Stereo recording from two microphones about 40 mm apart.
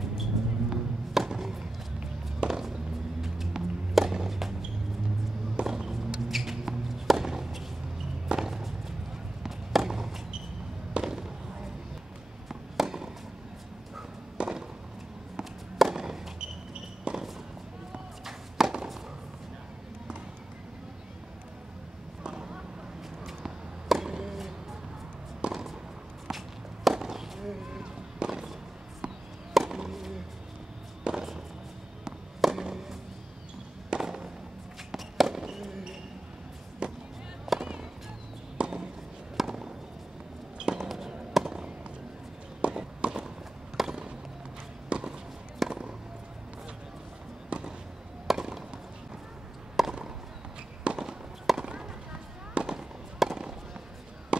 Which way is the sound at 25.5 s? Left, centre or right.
Centre.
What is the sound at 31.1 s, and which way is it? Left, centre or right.
Fireworks, right.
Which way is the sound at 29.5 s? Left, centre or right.
Centre.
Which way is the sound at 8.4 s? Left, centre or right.
Centre.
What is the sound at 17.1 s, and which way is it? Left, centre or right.
Walk, right.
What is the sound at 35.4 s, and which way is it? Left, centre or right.
Fireworks, centre.